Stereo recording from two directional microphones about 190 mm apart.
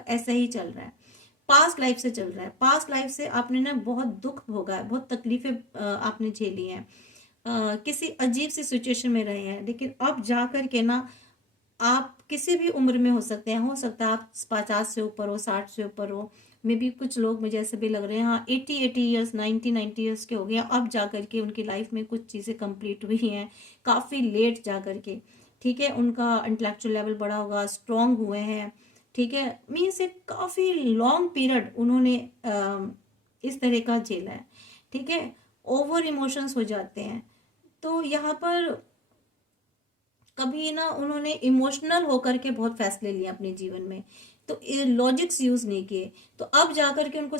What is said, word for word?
ऐसे ही चल रहा है, पास्ट लाइफ से चल रहा है। पास्ट लाइफ से आपने ना बहुत दुख भोगा है, बहुत तकलीफें आपने झेली हैं, किसी अजीब सी सिचुएशन में रहे हैं, लेकिन अब जा कर के ना आप किसी भी उम्र में हो सकते हैं, हो सकता है आप पचास से ऊपर हो, साठ से ऊपर हो, मे बी कुछ लोग मुझे ऐसे भी लग रहे हैं हाँ eighty eighty years ninety ninety years के हो गए हैं, अब जा कर के उनकी लाइफ में कुछ चीज़ें कंप्लीट हुई हैं, काफ़ी लेट जा कर के, ठीक है। उनका इंटेलेक्चुअल लेवल बढ़ा होगा, स्ट्रॉन्ग हुए हैं, ठीक है। मीन्स एक काफ़ी लॉन्ग पीरियड उन्होंने आ, इस तरह का झेला है, ठीक है। ओवर इमोशंस हो जाते हैं, तो यहाँ पर कभी ना उन्होंने इमोशनल होकर के बहुत फैसले लिए अपने जीवन में, तो लॉजिक्स यूज नहीं किए, तो अब जाकर के उनको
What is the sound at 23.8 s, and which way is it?
Speech, 40° left (ahead or behind).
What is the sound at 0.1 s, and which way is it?
A woman's voice, 35° left (ahead or behind).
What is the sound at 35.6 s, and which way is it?
Speech, 35° left (ahead or behind).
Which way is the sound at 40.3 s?
35° left (ahead or behind).